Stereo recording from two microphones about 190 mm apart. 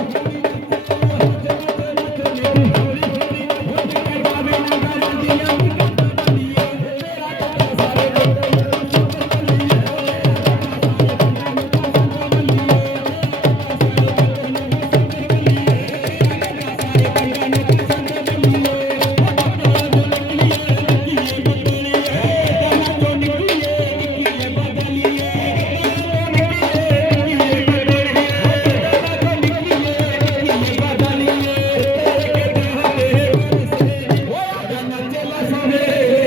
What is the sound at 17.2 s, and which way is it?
Music, 65° left (ahead or behind).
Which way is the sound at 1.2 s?
40° left (ahead or behind).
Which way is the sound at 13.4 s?
40° left (ahead or behind).